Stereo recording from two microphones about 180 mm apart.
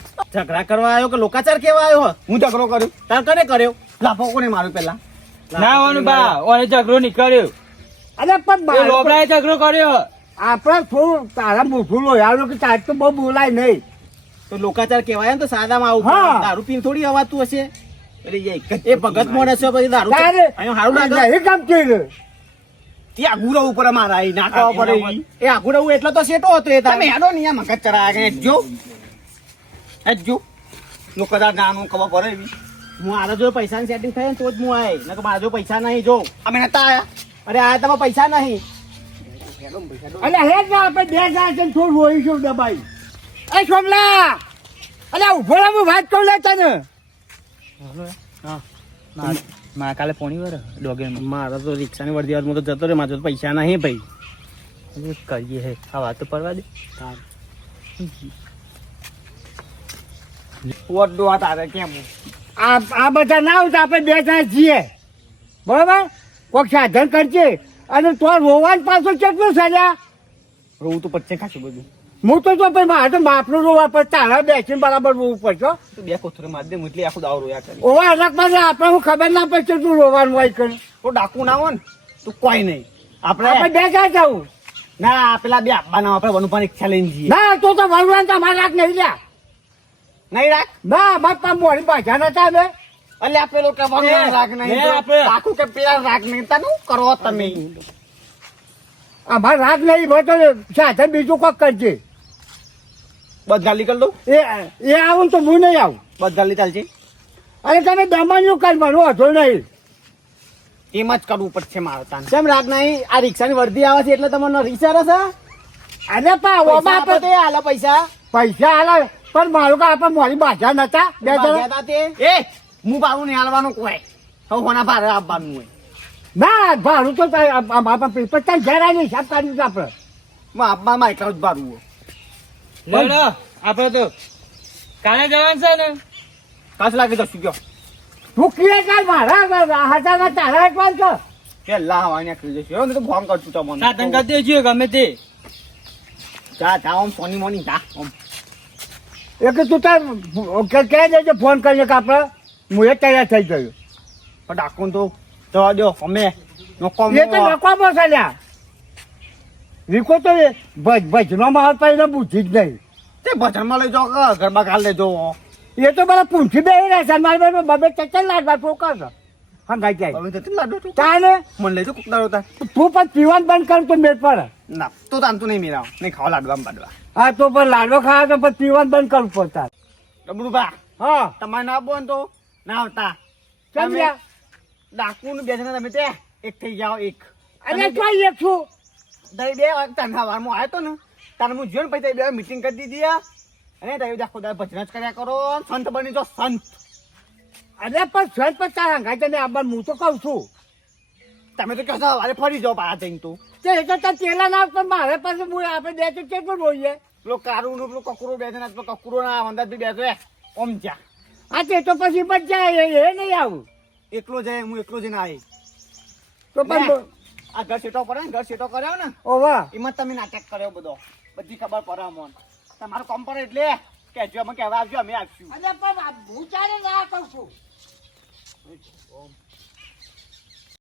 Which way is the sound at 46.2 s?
15° right (ahead or behind).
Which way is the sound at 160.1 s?
Centre (ahead or behind).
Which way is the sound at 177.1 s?
Centre (ahead or behind).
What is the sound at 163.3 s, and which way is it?
Speech, 15° right (ahead or behind).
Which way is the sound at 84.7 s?
10° right (ahead or behind).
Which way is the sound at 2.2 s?
15° right (ahead or behind).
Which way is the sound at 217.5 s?
10° right (ahead or behind).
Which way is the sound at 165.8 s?
5° left (ahead or behind).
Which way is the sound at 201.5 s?
15° right (ahead or behind).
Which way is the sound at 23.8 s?
10° right (ahead or behind).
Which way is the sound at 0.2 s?
Centre (ahead or behind).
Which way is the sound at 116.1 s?
Centre (ahead or behind).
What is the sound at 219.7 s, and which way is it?
Speech, 20° right (ahead or behind).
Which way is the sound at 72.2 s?
5° left (ahead or behind).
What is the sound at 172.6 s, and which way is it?
Speech, centre (ahead or behind).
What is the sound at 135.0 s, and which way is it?
Speech, 60° right (ahead or behind).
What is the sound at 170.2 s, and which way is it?
Speech, 10° right (ahead or behind).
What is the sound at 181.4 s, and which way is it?
Speech, 10° right (ahead or behind).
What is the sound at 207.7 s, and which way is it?
Speech, 10° right (ahead or behind).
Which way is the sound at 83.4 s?
15° right (ahead or behind).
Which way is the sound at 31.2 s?
75° right (ahead or behind).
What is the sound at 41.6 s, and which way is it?
Speech, 25° right (ahead or behind).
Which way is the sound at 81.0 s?
10° right (ahead or behind).